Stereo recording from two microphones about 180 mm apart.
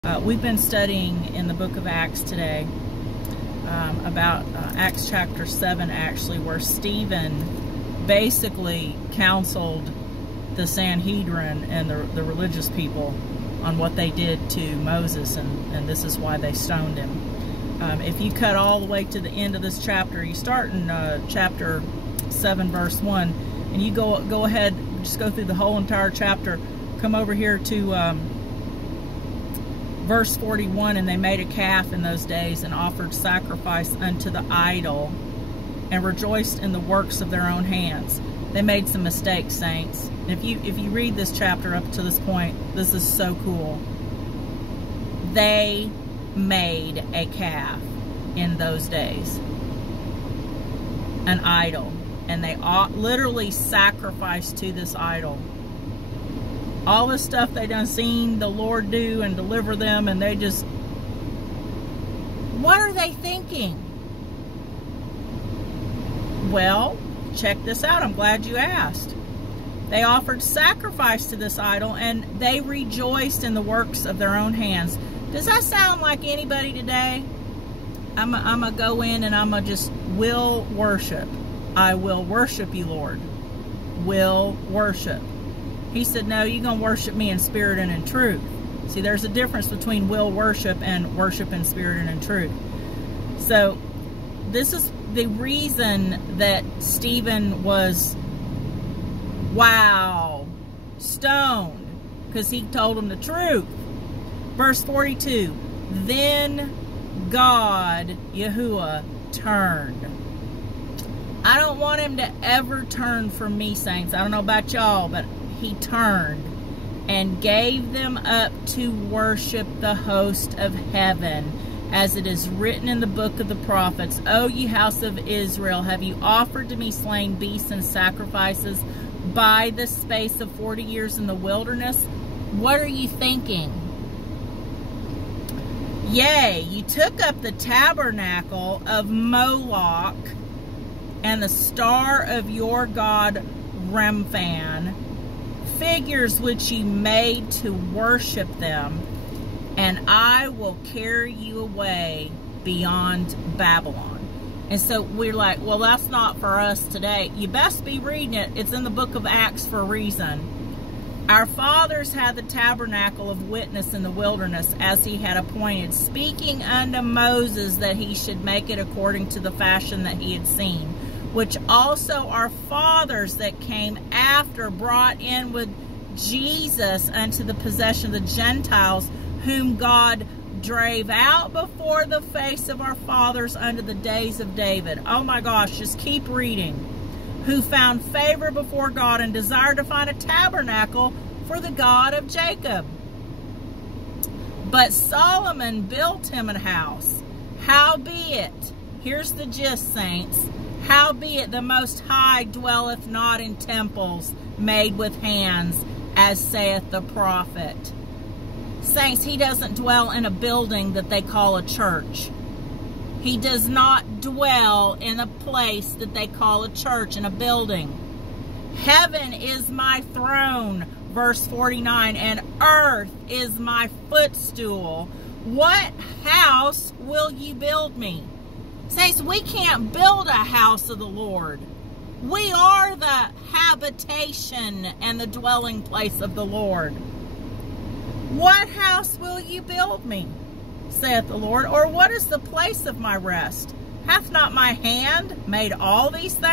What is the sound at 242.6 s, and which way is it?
Speech, 60° right (ahead or behind).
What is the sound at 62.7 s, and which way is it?
Speech, 55° right (ahead or behind).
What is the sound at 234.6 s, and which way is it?
Speech, 70° right (ahead or behind).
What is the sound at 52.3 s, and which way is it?
Speech, 60° right (ahead or behind).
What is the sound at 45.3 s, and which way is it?
Speech, 60° right (ahead or behind).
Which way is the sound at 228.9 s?
65° right (ahead or behind).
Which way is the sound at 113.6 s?
65° right (ahead or behind).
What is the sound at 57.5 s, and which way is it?
Speech, 75° right (ahead or behind).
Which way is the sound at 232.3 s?
65° right (ahead or behind).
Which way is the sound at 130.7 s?
60° right (ahead or behind).